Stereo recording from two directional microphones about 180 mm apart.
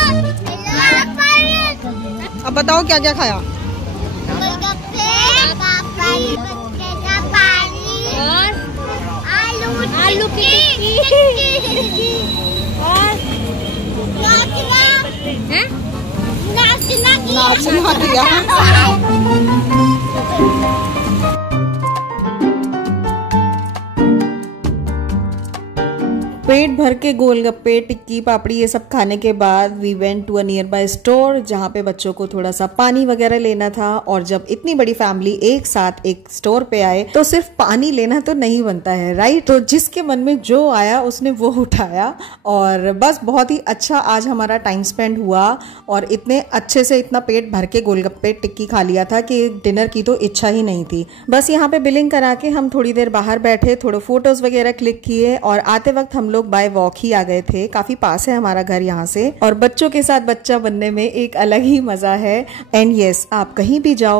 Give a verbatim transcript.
अब बताओ क्या क्या खाया? और आलू आलू की टिक्की और हैं नाचना नाचना किया। पेट भर के गोलगप्पे, टिक्की, पापड़ी ये सब खाने के बाद we went to a near by store, जहाँ पे बच्चों को थोड़ा सा पानी वगैरह लेना था। और जब इतनी बड़ी फैमिली एक साथ एक स्टोर पे आए तो सिर्फ पानी लेना तो नहीं बनता है, राइट? तो जिसके मन में जो आया उसने वो उठाया और बस बहुत ही अच्छा आज हमारा टाइम स्पेंड हुआ। और इतने अच्छे से इतना पेट भर के गोलगप्पे, टिक्की खा लिया था कि डिनर की तो इच्छा ही नहीं थी। बस यहाँ पे बिलिंग करा के हम थोड़ी देर बाहर बैठे, थोड़े फोटोज वगैरह क्लिक किए और आते वक्त हम लोग बाय वॉक ही आ गए थे। काफी पास है हमारा घर यहाँ से और बच्चों के साथ बच्चा बनने में एक अलग ही मजा है। एंड यस, आप कहीं भी जाओ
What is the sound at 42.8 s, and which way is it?
A woman's voice, 40° right (ahead or behind).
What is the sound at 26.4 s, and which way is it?
Speech, 40° right (ahead or behind).